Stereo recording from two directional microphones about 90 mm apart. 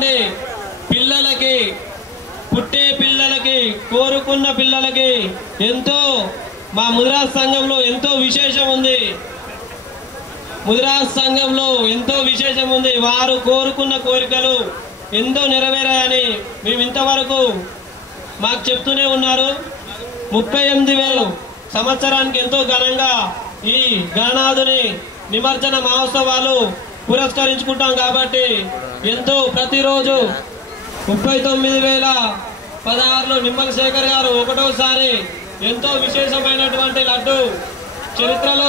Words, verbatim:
పిల్లలకి పుట్టే పిల్లలకి కోరుకున్న పిల్లలకి ఎంతో మా ముదిరాజ్ సంఘంలో ఎంతో విశేషం ఉంది. ముదిరాజ్ సంఘంలో ఎంతో విశేషం ఉంది. వారు కోరుకున్న కోరికలు ఎంతో నెరవేరాయని మేము ఇంతవరకు మాకు చెప్తూనే ఉన్నారు. ముప్పై ఎనిమిది వేలు సంవత్సరానికి ఎంతో ఘనంగా ఈ గణనాథుని నిమజ్జన మహోత్సవాలు పురస్కరించుకుంటాం కాబట్టి ఎంతో ప్రతిరోజు ముప్పై తొమ్మిది వేల పదహారులో నిమ్మల శేఖర్ గారు ఒకటోసారి ఎంతో విశేషమైనటువంటి లడ్డు చరిత్రలో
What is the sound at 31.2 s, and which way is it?
A man's voice, 20° left (ahead or behind).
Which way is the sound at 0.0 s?
20° left (ahead or behind).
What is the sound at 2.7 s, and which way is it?
A man's voice, 20° left (ahead or behind).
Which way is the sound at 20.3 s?
15° left (ahead or behind).